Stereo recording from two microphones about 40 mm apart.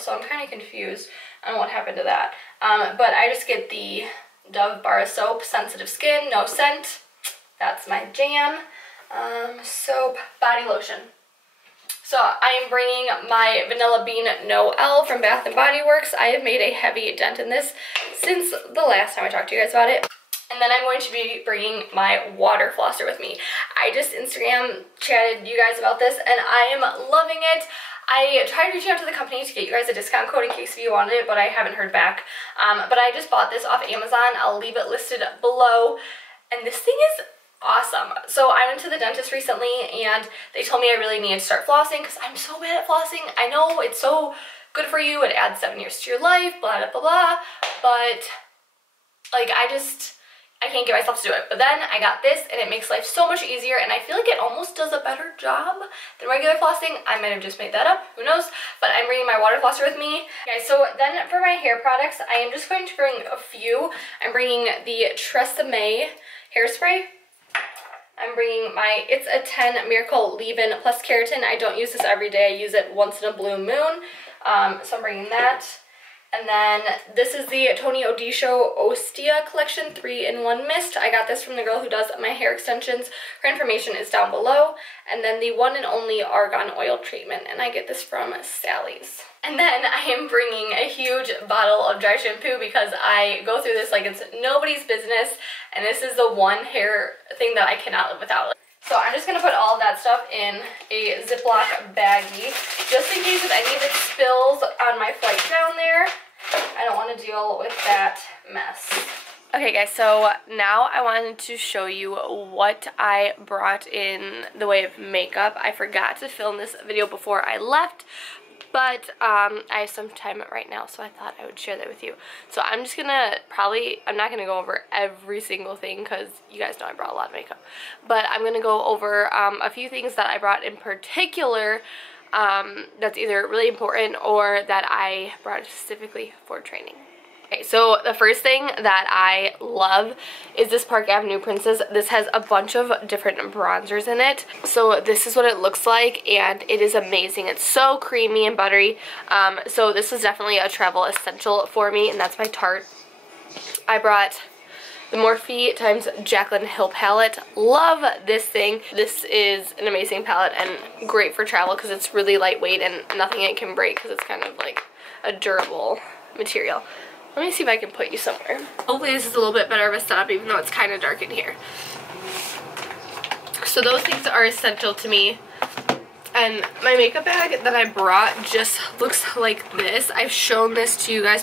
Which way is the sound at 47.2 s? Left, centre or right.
Centre.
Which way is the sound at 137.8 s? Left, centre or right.
Centre.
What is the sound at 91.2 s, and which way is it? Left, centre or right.
A woman's voice, left.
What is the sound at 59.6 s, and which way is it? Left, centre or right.
Speech, left.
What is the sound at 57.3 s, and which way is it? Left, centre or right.
Speech, left.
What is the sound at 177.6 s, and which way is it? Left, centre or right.
Speech, centre.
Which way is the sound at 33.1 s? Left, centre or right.
Left.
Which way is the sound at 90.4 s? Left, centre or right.
Left.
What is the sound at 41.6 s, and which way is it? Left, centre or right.
A woman's voice, left.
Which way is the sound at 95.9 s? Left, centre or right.
Left.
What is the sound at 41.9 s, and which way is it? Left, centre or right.
Speech, centre.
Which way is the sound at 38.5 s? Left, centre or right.
Centre.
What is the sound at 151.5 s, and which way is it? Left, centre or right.
A woman's voice, right.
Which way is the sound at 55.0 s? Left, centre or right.
Centre.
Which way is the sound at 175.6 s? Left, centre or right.
Right.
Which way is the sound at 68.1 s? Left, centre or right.
Centre.